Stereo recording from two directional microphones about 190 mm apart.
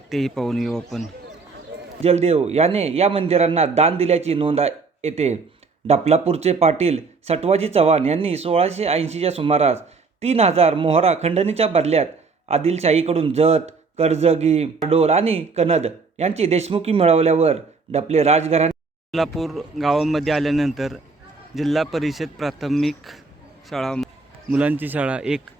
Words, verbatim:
तेही पाहून येऊ आपण. जलदेव याने या मंदिरांना दान दिल्याची नोंद येते. डफलापूरचे पाटील सटवाजी चव्हाण यांनी सोळाशे ऐंशीच्या सुमारास तीन हजार मोहरा खंडणीच्या बदल्यात आदिलशाहीकडून जत, कर्जगी, डोल आणि कनद यांची देशमुखी मिळवल्यावर डफले राजघराणे. डफलापूर गावामध्ये आल्यानंतर जिल्हा परिषद प्राथमिक शाळा मुलांची शाळा एक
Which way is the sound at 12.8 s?
35° right (ahead or behind).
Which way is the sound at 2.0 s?
35° right (ahead or behind).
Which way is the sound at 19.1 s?
Centre (ahead or behind).